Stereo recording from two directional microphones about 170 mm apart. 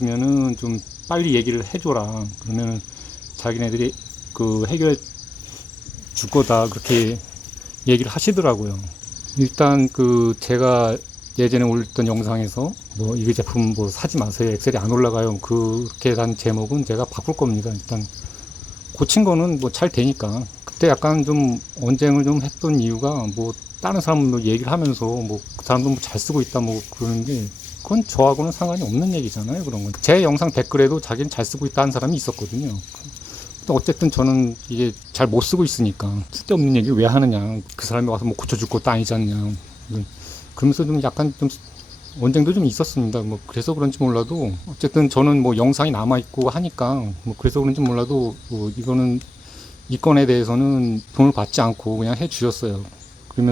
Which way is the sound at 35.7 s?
5° left (ahead or behind).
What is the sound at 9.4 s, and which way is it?
Speech, 5° right (ahead or behind).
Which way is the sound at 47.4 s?
20° right (ahead or behind).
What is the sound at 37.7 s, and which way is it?
Speech, 5° left (ahead or behind).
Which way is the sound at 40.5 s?
10° left (ahead or behind).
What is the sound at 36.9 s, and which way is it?
Speech, 20° right (ahead or behind).